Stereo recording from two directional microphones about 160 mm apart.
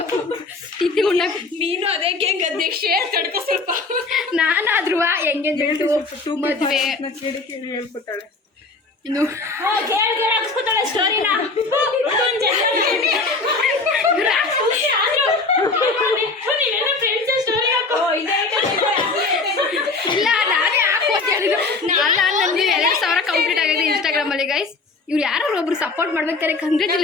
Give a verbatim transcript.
ತಿಥಿ ಉಣ್ಣಕ್ ನೀನು ಅದಕ್ಕೆ ಹೆಂಗ್ ಅಧ್ಯಕ್ಷೆ ತಡ್ಕೋ ಸ್ವಲ್ಪ. ನಾನಾದ್ರೂ ಎಂಗೇಜ್ಮೆಂಟ್ ಮದ್ವೆ ಕೇಳಿ ಕೇಳಿ ಹೇಳ್ಕೊತಾಳೆ. ಇನ್ನು ಹಾಕ್ಸ್ಕೊತಾಳೆ ಸ್ಟೋರಿನ. ಇಲ್ಲ ನಾನೇ ಹಾಕೋದು ಹೇಳಿದ್ರು. ಅಲ್ಲ ನಂದು ಎರಡು ಸಾವಿರ ಕಂಪ್ಲೀಟ್ ಆಗಿದೆ ಇನ್ಸ್ಟಾಗ್ರಾಮ್ ಅಲ್ಲಿ ಗೈಸ್. ಇವ್ರು ಯಾರು ಒಬ್ರು ಸಪೋರ್ಟ್ ಮಾಡ್ಬೇಕಾರೆ ಕಂಗ್ರಾಚುಲೇಷನ್.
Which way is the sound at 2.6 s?
70° right (ahead or behind).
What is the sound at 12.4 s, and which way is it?
A woman's voice, 75° right (ahead or behind).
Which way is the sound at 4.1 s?
5° right (ahead or behind).